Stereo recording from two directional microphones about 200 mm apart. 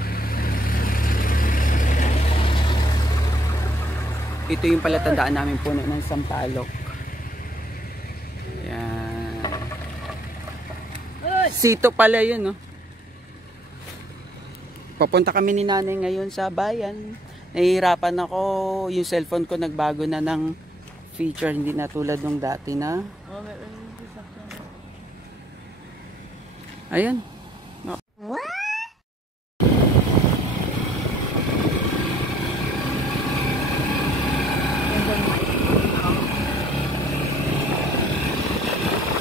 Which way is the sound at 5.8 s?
15° left (ahead or behind).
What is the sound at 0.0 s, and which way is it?
Vehicle, 50° left (ahead or behind).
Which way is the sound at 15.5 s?
20° right (ahead or behind).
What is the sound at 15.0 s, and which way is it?
Speech, 55° right (ahead or behind).